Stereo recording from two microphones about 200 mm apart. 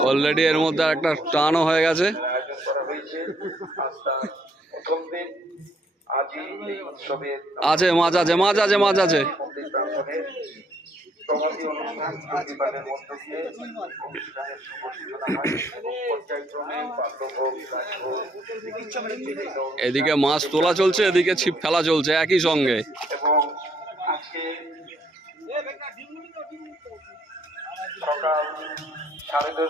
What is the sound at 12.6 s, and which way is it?
Speech, 20° right (ahead or behind).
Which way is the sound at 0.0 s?
Centre (ahead or behind).